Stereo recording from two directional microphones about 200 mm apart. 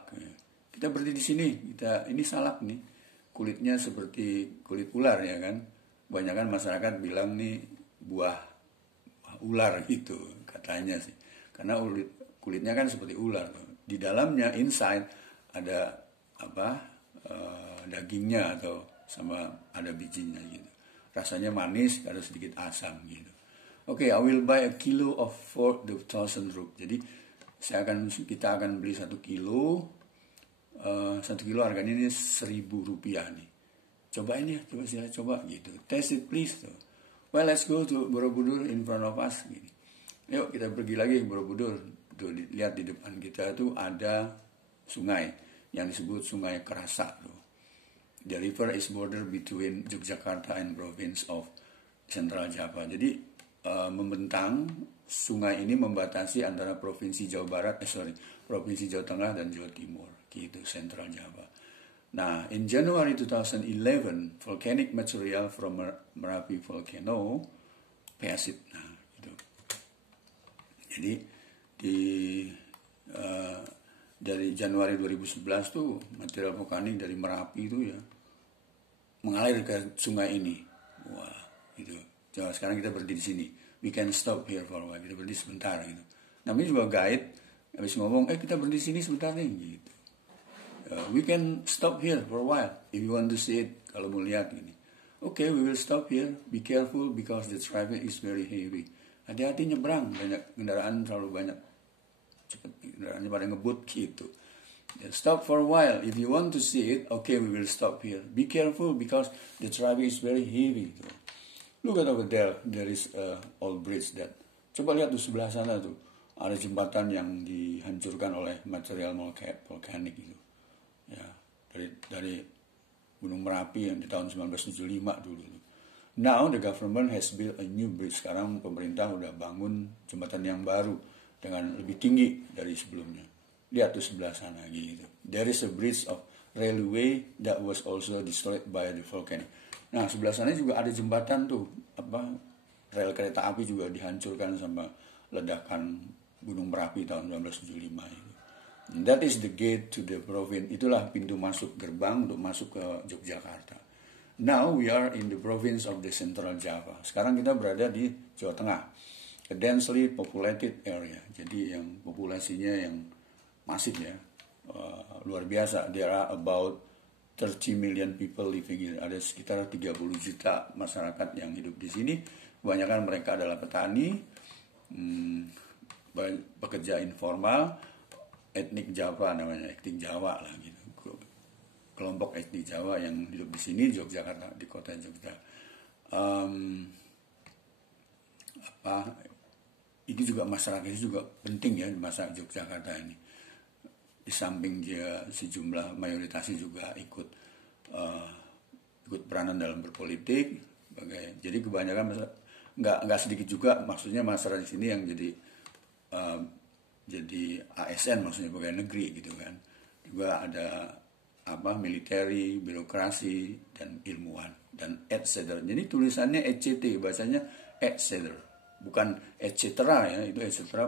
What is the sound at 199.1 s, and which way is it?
Speech, 45° left (ahead or behind).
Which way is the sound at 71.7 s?
45° left (ahead or behind).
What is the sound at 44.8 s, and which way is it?
A man's voice, 45° left (ahead or behind).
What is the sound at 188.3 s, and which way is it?
Chewing, 45° left (ahead or behind).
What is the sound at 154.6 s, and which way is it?
Speech, 45° left (ahead or behind).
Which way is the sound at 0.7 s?
45° left (ahead or behind).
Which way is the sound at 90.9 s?
45° left (ahead or behind).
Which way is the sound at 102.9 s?
45° left (ahead or behind).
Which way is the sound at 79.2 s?
45° left (ahead or behind).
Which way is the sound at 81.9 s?
45° left (ahead or behind).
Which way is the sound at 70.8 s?
45° left (ahead or behind).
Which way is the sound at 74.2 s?
45° left (ahead or behind).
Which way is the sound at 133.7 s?
35° left (ahead or behind).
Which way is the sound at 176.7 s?
45° left (ahead or behind).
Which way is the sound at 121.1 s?
35° left (ahead or behind).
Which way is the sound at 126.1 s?
35° left (ahead or behind).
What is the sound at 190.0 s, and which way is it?
Speech, 45° left (ahead or behind).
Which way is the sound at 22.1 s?
40° left (ahead or behind).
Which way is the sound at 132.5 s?
35° left (ahead or behind).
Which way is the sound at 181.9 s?
45° left (ahead or behind).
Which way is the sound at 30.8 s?
45° left (ahead or behind).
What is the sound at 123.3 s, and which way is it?
Speech, 35° left (ahead or behind).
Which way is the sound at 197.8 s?
45° left (ahead or behind).